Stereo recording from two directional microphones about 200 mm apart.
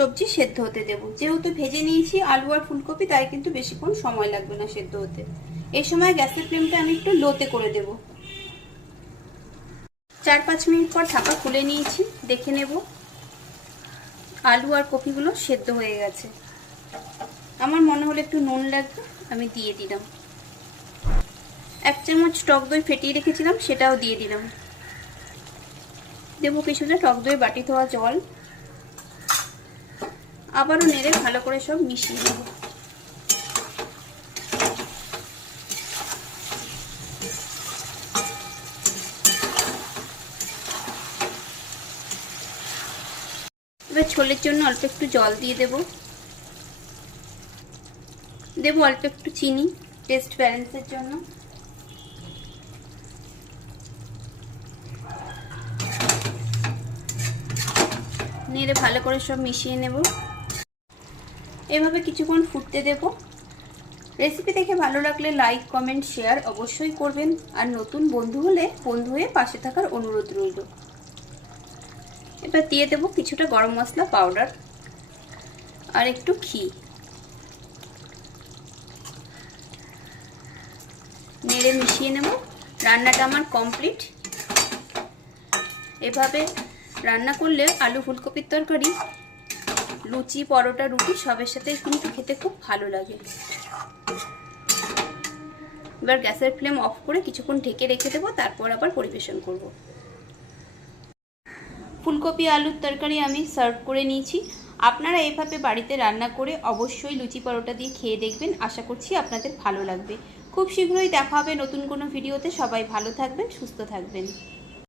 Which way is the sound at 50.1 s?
35° left (ahead or behind).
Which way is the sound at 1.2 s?
30° left (ahead or behind).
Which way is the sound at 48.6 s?
50° left (ahead or behind).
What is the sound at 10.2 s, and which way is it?
A woman's voice, 45° left (ahead or behind).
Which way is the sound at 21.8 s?
55° left (ahead or behind).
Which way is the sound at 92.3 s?
55° left (ahead or behind).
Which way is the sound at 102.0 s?
Centre (ahead or behind).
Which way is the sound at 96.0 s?
55° left (ahead or behind).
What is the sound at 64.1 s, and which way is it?
A woman's voice, 15° left (ahead or behind).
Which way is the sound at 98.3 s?
55° left (ahead or behind).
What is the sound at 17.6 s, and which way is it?
A woman's voice, 40° left (ahead or behind).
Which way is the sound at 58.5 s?
55° left (ahead or behind).